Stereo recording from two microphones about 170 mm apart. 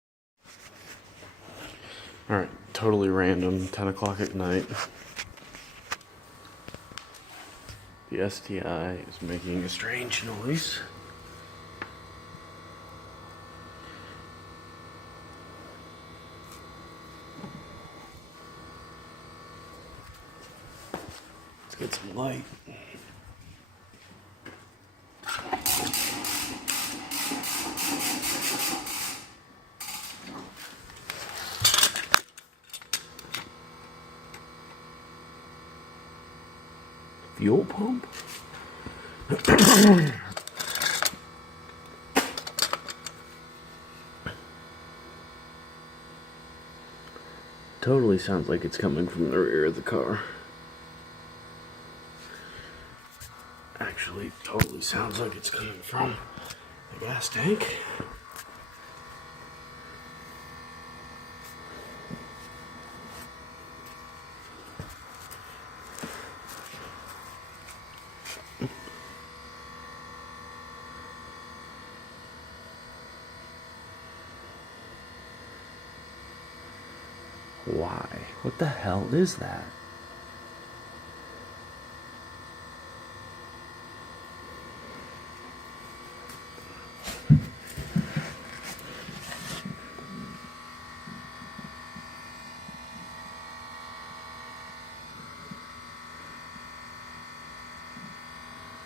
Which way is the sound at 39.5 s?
45° left (ahead or behind).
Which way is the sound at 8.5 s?
10° right (ahead or behind).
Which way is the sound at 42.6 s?
20° left (ahead or behind).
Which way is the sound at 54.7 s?
30° right (ahead or behind).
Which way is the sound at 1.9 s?
5° right (ahead or behind).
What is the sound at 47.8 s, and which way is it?
Speech, 15° left (ahead or behind).